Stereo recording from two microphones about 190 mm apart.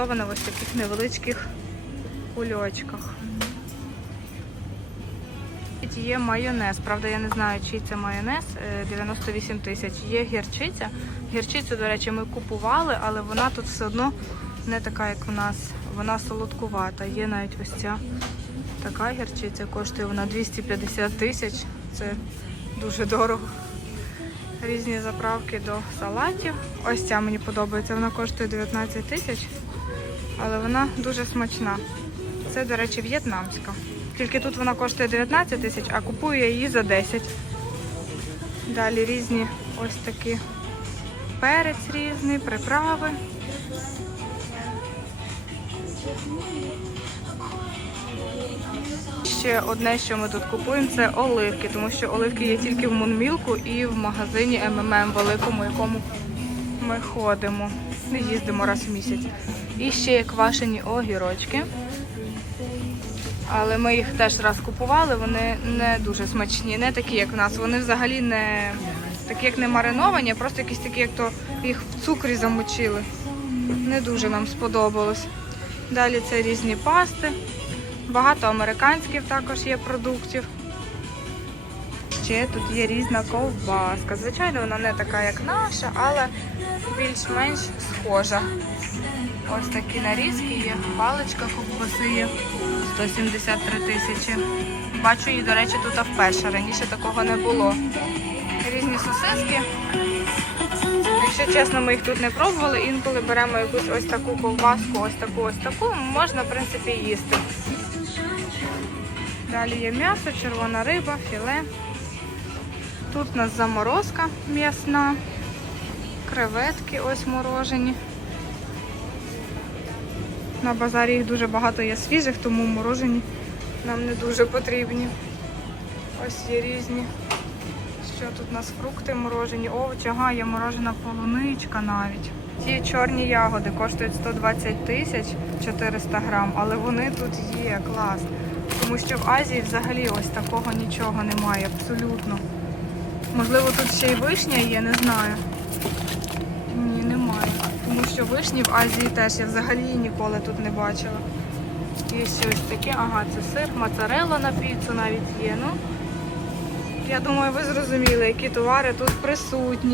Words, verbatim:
Вона в ось таких невеличких кульочках. Є майонез, правда я не знаю, чий це майонез, дев'яносто вісім тисяч. Є гірчиця. Гірчицю, до речі, ми купували, але вона тут все одно не така, як у нас. Вона солодкувата. Є навіть ось ця така гірчиця, коштує вона двісті п'ятдесят тисяч. Це дуже дорого. Різні заправки до салатів. Ось ця мені подобається, вона коштує дев'ятнадцять тисяч, але вона дуже смачна. Це, до речі, в'єтнамська. Тільки тут вона коштує дев'ятнадцять тисяч, а купую я її за десять. Далі різні ось такі перець різний, приправи. Ще одне, що ми тут купуємо, це оливки, тому що оливки є тільки в Мунмілку і в магазині ем ем ем великому, якому ми ходимо. Не їздимо раз в місяць. І ще є квашені огірочки. Але ми їх теж раз купували, вони не дуже смачні, не такі, як в нас. Вони взагалі не такі, як не мариновані, а просто якісь такі, як то їх в цукрі замочили. Не дуже нам сподобалось. Далі це різні пасти. Багато американських також є продуктів. Ще тут є різна ковбаска. Звичайно, вона не така, як наша, але більш-менш схожа. Ось такі нарізки є, паличка ковбаси є, сто сімдесят три тисячі. Бачу її, до речі, тут вперше, раніше такого не було. Різні сосиски. Якщо чесно, ми їх тут не пробували, інколи беремо якусь ось таку ковбаску, ось таку, ось таку, можна, в принципі, їсти. Далі є м'ясо, червона риба, філе. Тут у нас заморозка м'ясна, креветки ось морожені. На базарі їх дуже багато є свіжих, тому морожені нам не дуже потрібні. Ось є різні. Що тут у нас? Фрукти морожені, овочі, ага, є морожена полуничка навіть. Ті чорні ягоди коштують сто двадцять тисяч чотириста грам, але вони тут є, клас. Тому що в Азії взагалі ось такого нічого немає, абсолютно. Можливо, тут ще й вишня є, не знаю. Ні, немає. Тому що вишні в Азії теж я взагалі ніколи тут не бачила. Є ще ось таке, ага, це сир, моцарелла на піцу навіть є. Ну, я думаю, ви зрозуміли, які товари тут присутні.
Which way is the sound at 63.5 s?
5° left (ahead or behind).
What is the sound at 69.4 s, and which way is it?
Speech, 5° left (ahead or behind).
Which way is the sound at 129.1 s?
10° left (ahead or behind).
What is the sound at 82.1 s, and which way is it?
Speech, 5° left (ahead or behind).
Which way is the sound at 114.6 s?
10° left (ahead or behind).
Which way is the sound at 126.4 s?
15° left (ahead or behind).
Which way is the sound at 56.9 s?
10° left (ahead or behind).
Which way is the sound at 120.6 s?
5° left (ahead or behind).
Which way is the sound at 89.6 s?
15° left (ahead or behind).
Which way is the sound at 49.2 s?
5° left (ahead or behind).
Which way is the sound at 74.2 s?
Centre (ahead or behind).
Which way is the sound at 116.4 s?
15° left (ahead or behind).